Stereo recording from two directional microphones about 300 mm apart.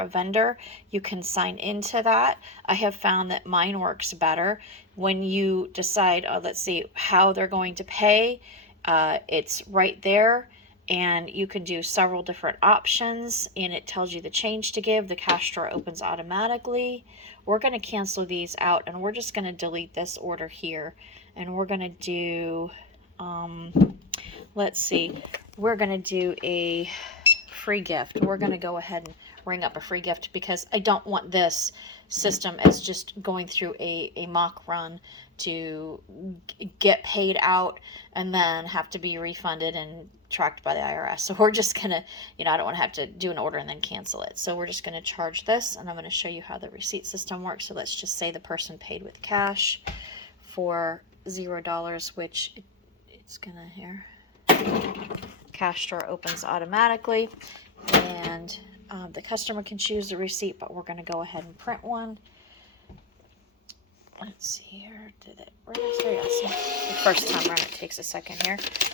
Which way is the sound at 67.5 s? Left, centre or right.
Centre.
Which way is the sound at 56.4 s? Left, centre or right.
Left.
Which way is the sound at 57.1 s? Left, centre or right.
Centre.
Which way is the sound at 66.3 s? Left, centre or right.
Right.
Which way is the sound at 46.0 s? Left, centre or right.
Centre.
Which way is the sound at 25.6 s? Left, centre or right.
Centre.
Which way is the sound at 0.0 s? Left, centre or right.
Right.